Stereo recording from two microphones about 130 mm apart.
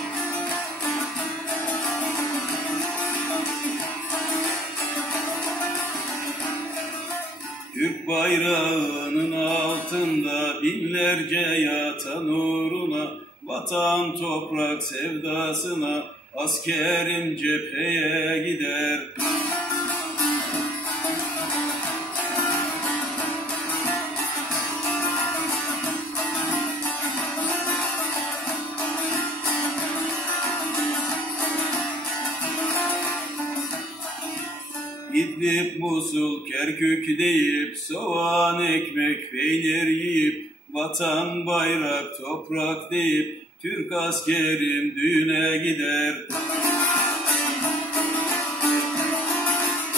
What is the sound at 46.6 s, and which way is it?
Music, 20° left (ahead or behind).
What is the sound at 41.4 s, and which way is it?
A man's voice, centre (ahead or behind).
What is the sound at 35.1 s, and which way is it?
A man's voice, 5° left (ahead or behind).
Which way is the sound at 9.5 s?
15° left (ahead or behind).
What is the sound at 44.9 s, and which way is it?
A man's voice, 5° left (ahead or behind).